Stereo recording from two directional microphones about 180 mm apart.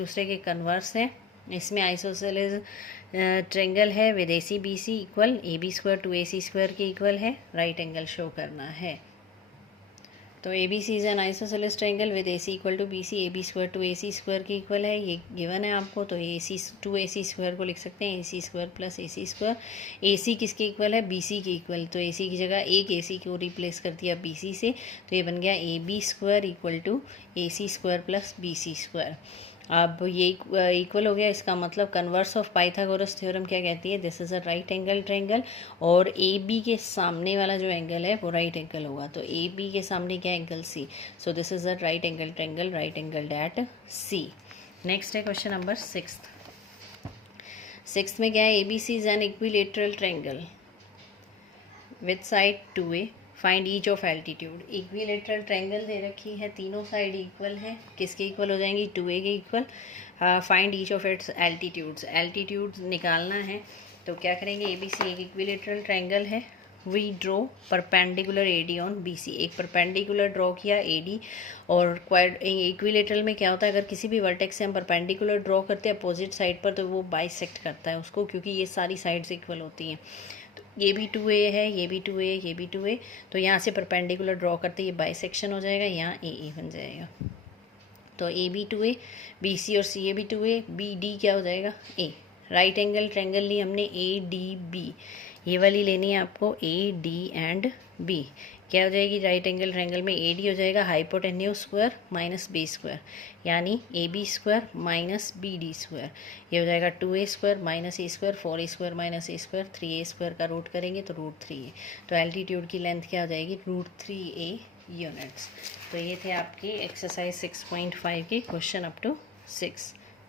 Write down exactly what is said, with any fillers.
दूसरे के कन्वर्स है। इसमें आइसोसेलेस ट्रायंगल है with A C B C equal A B square to A C square के इक्वल है, राइट एंगल शो करना है। तो A B C is an isosceles triangle with A C equal to B C, A B square to A C square के equal है, ये given है आपको। तो ए सी टू ए सी स्क्वायर को लिख सकते हैं ए सी स्क्वायर प्लस ए सी स्क्वायर। ए सी किसके इक्वल है, बी सी के इक्वल, तो ए सी की जगह एक ए सी को रिप्लेस कर दिया बी सी से, तो ये बन गया A B square equal to A C square plus B C square. अब ये इक्वल हो गया, इसका मतलब कन्वर्स ऑफ पाइथागोरस थ्योरम क्या कहती है, this is a right angle triangle, और ए बी के सामने वाला जो एंगल है वो राइट एंगल होगा। तो ए बी के सामने क्या angle C, so this is a right angle triangle, right angle eight C. Next है क्वेश्चन नंबर सिक्स। सिक्स में क्या है, A B C is an equilateral triangle with side to A, find each of altitude. Equilateral triangle दे रखी है, तीनों side equal है, किसके equal हो जाएंगी, टू ए के equal. Find each of its altitudes, altitudes निकालना है। तो क्या करेंगे, ए बी सी एक इक्विलेटरल ट्रायंगल है, we draw perpendicular A D on B C, एक परपेंडिकुलर ड्रॉ किया ए डी। और क्वाड इक्विलेटरल में क्या होता है, अगर किसी भी वर्टेक्स से हम परपेंडिकुलर ड्रॉ करते हैं अपोजिट साइड पर, तो वो बाइसेक्ट करता है उसको, क्योंकि ये सारी साइड्स इक्वल होती हैं। तो ये भी टू ए है, ये भी टू ए, ये भी टू ए, तो यहाँ से परपेंडिकुलर ड्रॉ करते ये बाइसेक्शन हो जाएगा, यहाँ ए ए बन जाएगा। तो A B to A, B C और सी ए भी टू ए, बी डी क्या हो जाएगा, ए। राइट एंगल ट्रायंगल ली हमने ए डी बी, ये वाली लेनी है आपको ए डी एंड बी। क्या हो जाएगी, राइट एंगल ट्रायंगल में ए डी हो जाएगा hypotenuse square minus B square, यानी A B square minus B D square. ये हो जाएगा to A square minus A square, four A square minus A square, three A square का root करेंगे तो रूट थ्री ए। तो एल्टीट्यूड की length क्या हो जाएगी, रूट थ्री ए यूनिट्स। तो ये थे आपके एक्सरसाइज सिक्स पॉइंट फाइव के क्वेश्चन अप टू सिक्स।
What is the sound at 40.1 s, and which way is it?
A woman's voice, 35° left (ahead or behind).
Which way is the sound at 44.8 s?
55° left (ahead or behind).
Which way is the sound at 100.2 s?
45° left (ahead or behind).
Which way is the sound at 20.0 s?
40° left (ahead or behind).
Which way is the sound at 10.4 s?
40° left (ahead or behind).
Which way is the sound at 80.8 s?
45° left (ahead or behind).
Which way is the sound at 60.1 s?
40° left (ahead or behind).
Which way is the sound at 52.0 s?
40° left (ahead or behind).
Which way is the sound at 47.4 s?
45° left (ahead or behind).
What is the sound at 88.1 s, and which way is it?
Speech, 40° left (ahead or behind).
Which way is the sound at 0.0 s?
45° left (ahead or behind).